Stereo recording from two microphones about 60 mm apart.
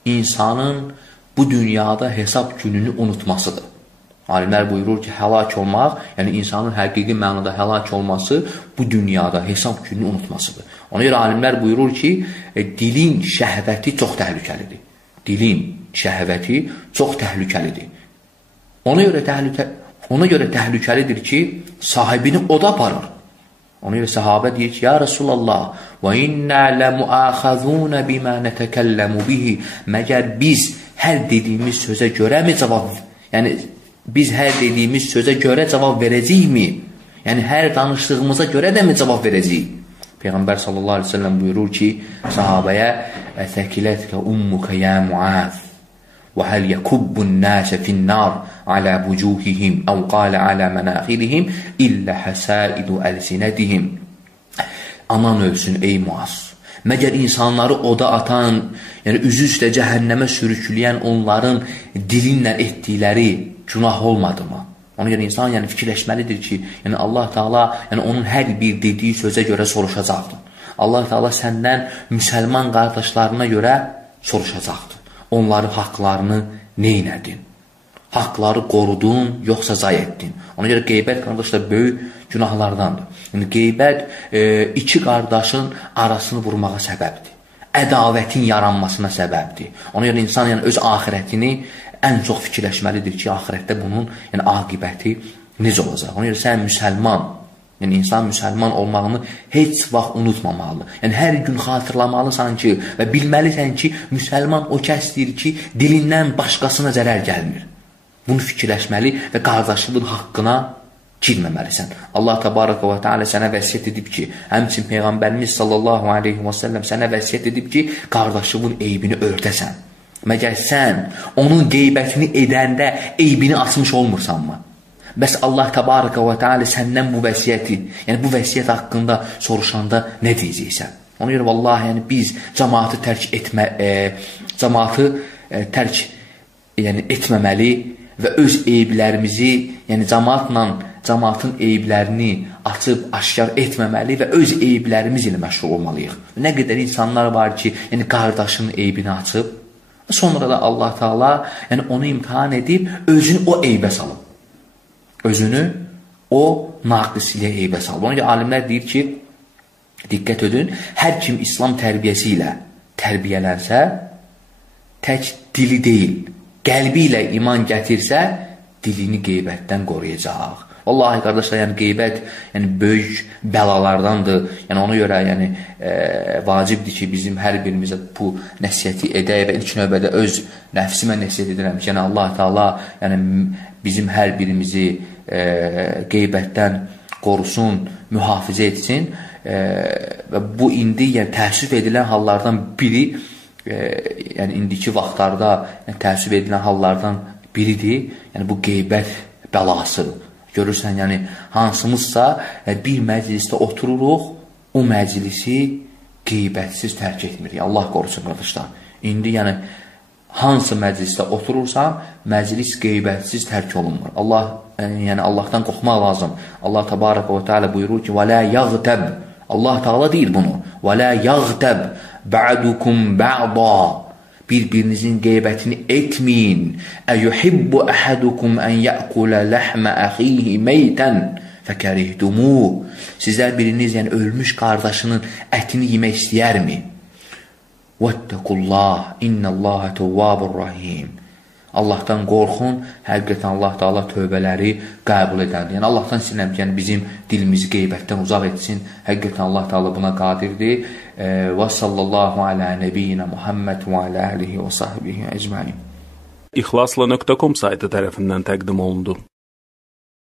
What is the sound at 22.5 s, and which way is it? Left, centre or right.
Speech, right.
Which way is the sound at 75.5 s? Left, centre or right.
Right.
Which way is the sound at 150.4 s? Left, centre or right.
Right.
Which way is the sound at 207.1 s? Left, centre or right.
Right.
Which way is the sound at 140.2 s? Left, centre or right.
Right.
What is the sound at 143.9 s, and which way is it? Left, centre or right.
Speech, right.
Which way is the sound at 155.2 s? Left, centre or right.
Right.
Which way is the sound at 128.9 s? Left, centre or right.
Right.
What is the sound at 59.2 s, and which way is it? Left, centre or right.
Speech, centre.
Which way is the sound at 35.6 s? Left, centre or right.
Right.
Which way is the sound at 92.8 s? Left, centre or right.
Right.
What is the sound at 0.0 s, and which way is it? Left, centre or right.
Speech, right.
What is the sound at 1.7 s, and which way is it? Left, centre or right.
Speech, right.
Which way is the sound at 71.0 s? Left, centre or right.
Right.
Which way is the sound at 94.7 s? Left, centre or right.
Right.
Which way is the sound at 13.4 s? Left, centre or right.
Right.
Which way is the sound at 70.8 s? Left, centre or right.
Right.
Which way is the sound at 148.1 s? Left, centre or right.
Centre.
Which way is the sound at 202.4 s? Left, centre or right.
Right.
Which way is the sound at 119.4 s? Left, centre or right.
Centre.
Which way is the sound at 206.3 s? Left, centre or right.
Centre.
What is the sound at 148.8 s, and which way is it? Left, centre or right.
Speech, right.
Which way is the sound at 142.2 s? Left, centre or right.
Right.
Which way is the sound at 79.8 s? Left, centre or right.
Centre.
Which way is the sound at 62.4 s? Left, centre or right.
Right.